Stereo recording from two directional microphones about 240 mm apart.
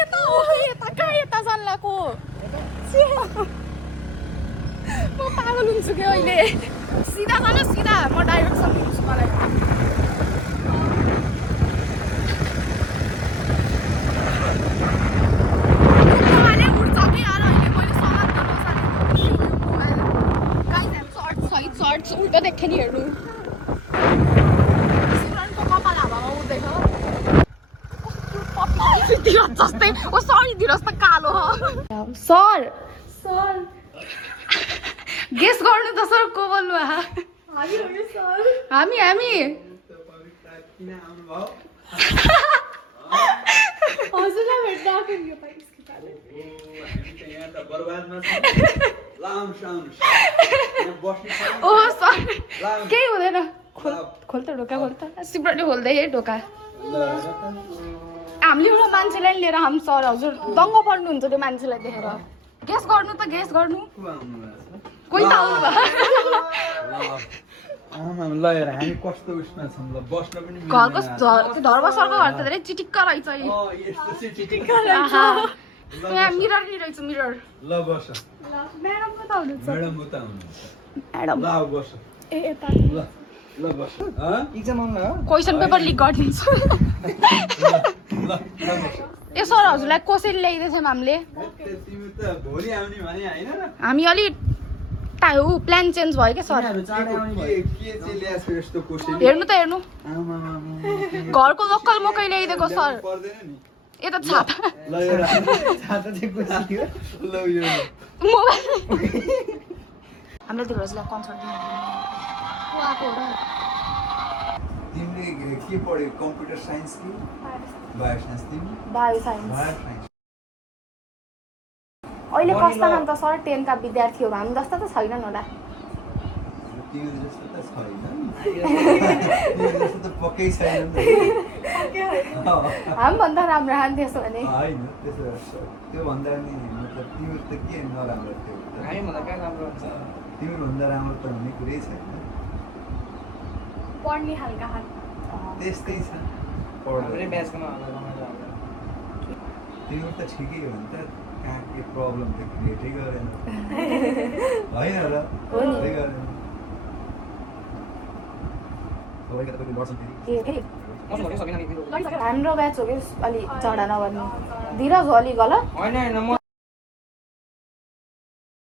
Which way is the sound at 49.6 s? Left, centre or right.
Centre.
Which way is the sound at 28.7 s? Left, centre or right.
Right.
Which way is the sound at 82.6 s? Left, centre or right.
Centre.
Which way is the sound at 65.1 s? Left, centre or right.
Centre.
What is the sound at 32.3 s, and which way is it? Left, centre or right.
A woman's voice, centre.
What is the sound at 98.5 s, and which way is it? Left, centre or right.
Speech, centre.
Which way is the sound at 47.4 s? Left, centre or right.
Centre.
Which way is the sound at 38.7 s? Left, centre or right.
Centre.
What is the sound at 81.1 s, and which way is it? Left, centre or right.
A woman's voice, centre.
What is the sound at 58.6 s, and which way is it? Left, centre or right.
A woman's voice, left.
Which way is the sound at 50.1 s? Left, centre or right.
Centre.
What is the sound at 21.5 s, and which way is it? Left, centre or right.
Speech, right.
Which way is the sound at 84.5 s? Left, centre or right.
Centre.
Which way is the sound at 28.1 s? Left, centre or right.
Centre.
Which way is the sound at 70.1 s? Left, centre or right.
Centre.